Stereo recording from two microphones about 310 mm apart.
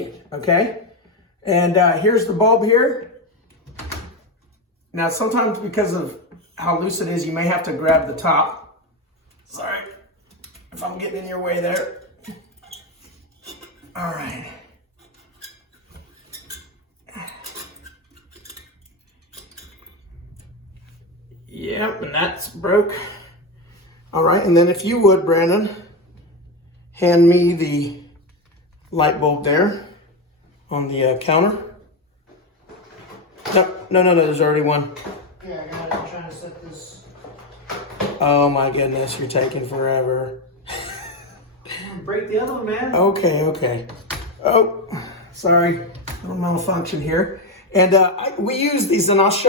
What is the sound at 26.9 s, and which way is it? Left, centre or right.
Speech, centre.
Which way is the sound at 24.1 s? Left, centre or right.
Centre.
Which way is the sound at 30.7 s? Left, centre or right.
Centre.